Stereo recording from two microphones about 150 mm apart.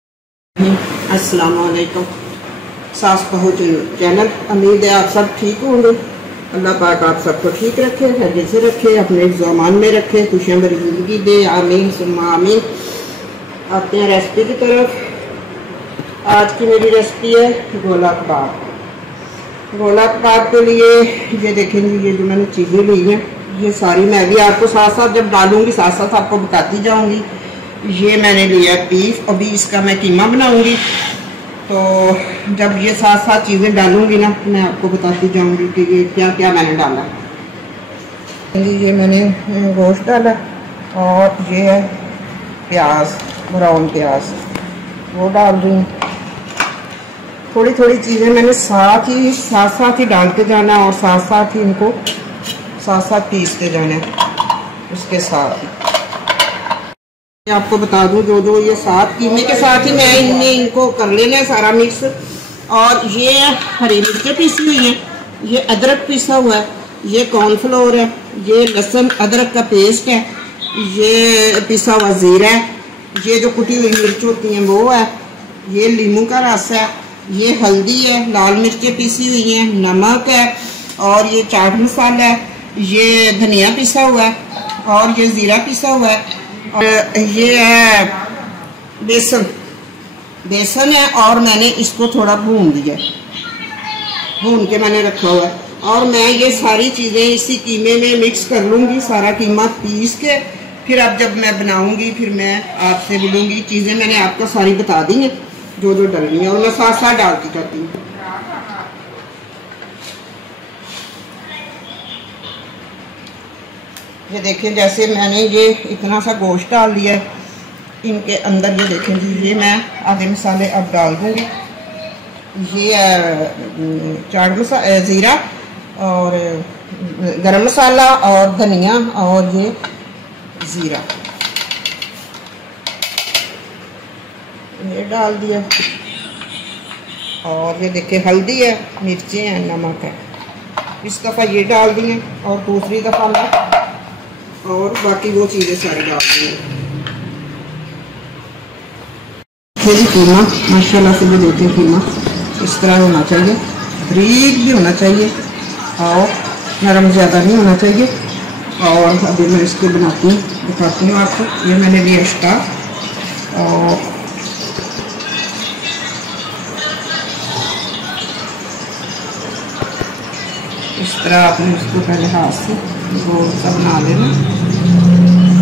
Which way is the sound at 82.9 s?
55° right (ahead or behind).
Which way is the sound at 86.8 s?
5° right (ahead or behind).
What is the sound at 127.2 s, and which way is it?
A woman's voice, 25° right (ahead or behind).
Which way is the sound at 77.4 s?
35° right (ahead or behind).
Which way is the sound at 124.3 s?
50° right (ahead or behind).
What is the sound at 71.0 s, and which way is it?
A woman's voice, 20° right (ahead or behind).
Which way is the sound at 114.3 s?
25° right (ahead or behind).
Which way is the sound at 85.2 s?
55° right (ahead or behind).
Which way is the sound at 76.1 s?
20° right (ahead or behind).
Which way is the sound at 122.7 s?
30° right (ahead or behind).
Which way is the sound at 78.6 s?
50° right (ahead or behind).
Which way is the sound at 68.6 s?
45° right (ahead or behind).